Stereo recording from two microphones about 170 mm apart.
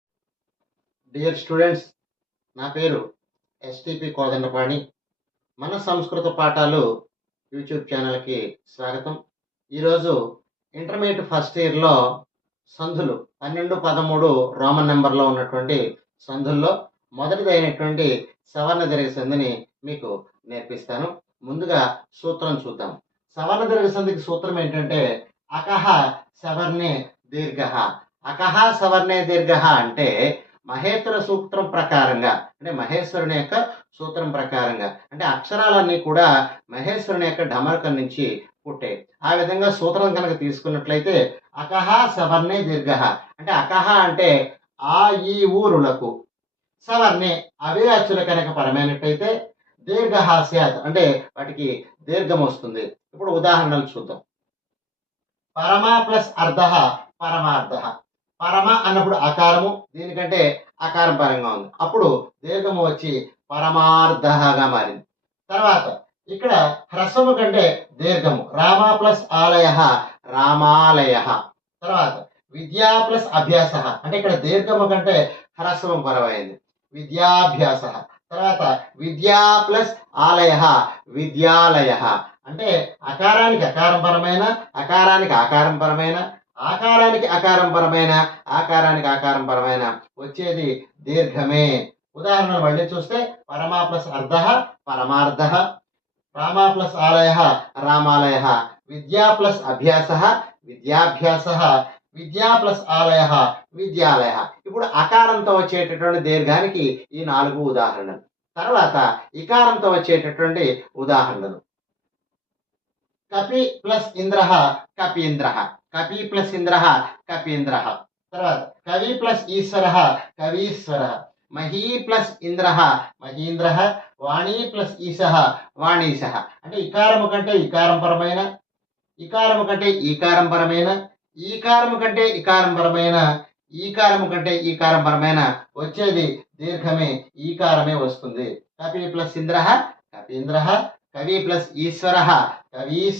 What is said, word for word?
Dear students, నా పేరు STP Kodandapani. మన సంస్కృత పాఠాలు యూట్యూబ్ ఛానల్కి స్వాగతం. ఈరోజు ఇంటర్మీడియట్ ఫస్ట్ ఇయర్లో సంధులు పన్నెండు పదమూడు రోమన్ నెంబర్లో ఉన్నటువంటి సంధుల్లో మొదటిదైనటువంటి సవర్ణ దీర్ఘ సంధిని మీకు నేర్పిస్తాను. ముందుగా సూత్రం చూద్దాం. సవర్ణ దీర్ఘ సంధికి సూత్రం ఏంటంటే అకహ సవర్ణే దీర్ఘ. అకహ సవర్ణే దీర్ఘ అంటే మహేశ్వర సూత్రం ప్రకారంగా, అంటే మహేశ్వరుని యొక్క సూత్రం ప్రకారంగా, అంటే అక్షరాలన్నీ కూడా మహేశ్వరుని యొక్క ఢమరకం నుంచి పుట్టే. ఆ విధంగా సూత్రం కనుక తీసుకున్నట్లయితే అకహ సవర్ణే దీర్ఘ అంటే అకహ అంటే ఆ ఈ ఊరులకు, సవర్ణే అవే అచ్చుల కనుక పరమైనట్టయితే దీర్ఘ హాస్యాత్ అంటే వాటికి దీర్ఘం వస్తుంది. ఇప్పుడు ఉదాహరణలు చూద్దాం. పరమ ప్లస్ అర్ధ పరమార్ధ. పరమ అన్నప్పుడు అకారము, దీనికంటే అకారం పరంగా ఉంది, అప్పుడు దీర్ఘము వచ్చి పరమార్ధగా మారింది. తర్వాత ఇక్కడ హ్రస్వము కంటే దీర్ఘము, రామ ప్లస్ ఆలయ రామాలయ. తర్వాత విద్యా ప్లస్ అభ్యాస అంటే ఇక్కడ దీర్ఘము కంటే హ్రస్వము పరమైంది, విద్యాభ్యాస. తర్వాత విద్యా ప్లస్ ఆలయ విద్యాలయ అంటే అకారానికి అకారం పరమైన, అకారానికి ఆకారం పరమైన, ఆకారానికి ఆకారం పరమైన, ఆకారానికి ఆకారం పరమైన వచ్చేది దీర్ఘమే. ఉదాహరణలు మళ్ళీ చూస్తే పరమ ప్లస్ అర్ధ పరమార్ధ, రామ ప్లస్ ఆలయ రామాలయ, విద్యా ప్లస్ అభ్యాస విద్యాభ్యాస, విద్యా ప్లస్ ఆలయ విద్యాలయ. ఇప్పుడు అకారంతో వచ్చేటటువంటి దీర్ఘానికి ఈ నాలుగు ఉదాహరణలు. తర్వాత ఇకారంతో వచ్చేటటువంటి ఉదాహరణలు. కపి ప్లస్ ఇంద్ర కపీంద్ర, కపి ప్లస్ ఇంద్ర కపీంద్ర. తర్వాత కవి ప్లస్ ఈశ్వర కవీశ్వర, మహీ ప్లస్ ఇంద్ర మహీంద్ర, వాణి ప్లస్ ఈశ వాణీశ. అంటే ఇకారము కంటే ఇకారం పరమైన, ఇకారము కంటే ఈకారం పరమైన, ఈకారము కంటే ఇకారం పరమైన, ఈకారము కంటే ఈకారం పరమైన వచ్చేది దీర్ఘమే, ఈకారమే వస్తుంది. కపి ప్లస్ ఇంద్ర కపీంద్ర, కవి ప్లస్ ఈశ్వర కవీశ్వర.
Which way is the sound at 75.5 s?
20° right (ahead or behind).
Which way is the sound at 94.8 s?
20° right (ahead or behind).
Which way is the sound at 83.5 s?
15° right (ahead or behind).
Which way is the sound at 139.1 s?
10° right (ahead or behind).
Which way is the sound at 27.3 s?
10° right (ahead or behind).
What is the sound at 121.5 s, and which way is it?
Speech, 10° right (ahead or behind).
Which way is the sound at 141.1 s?
10° right (ahead or behind).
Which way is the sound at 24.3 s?
10° right (ahead or behind).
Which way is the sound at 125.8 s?
10° right (ahead or behind).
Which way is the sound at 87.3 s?
20° right (ahead or behind).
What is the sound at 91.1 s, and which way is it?
Speech, 15° right (ahead or behind).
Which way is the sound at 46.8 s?
15° right (ahead or behind).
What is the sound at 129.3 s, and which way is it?
Speech, 10° right (ahead or behind).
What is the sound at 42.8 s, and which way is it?
A man's voice, 15° right (ahead or behind).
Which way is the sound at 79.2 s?
20° right (ahead or behind).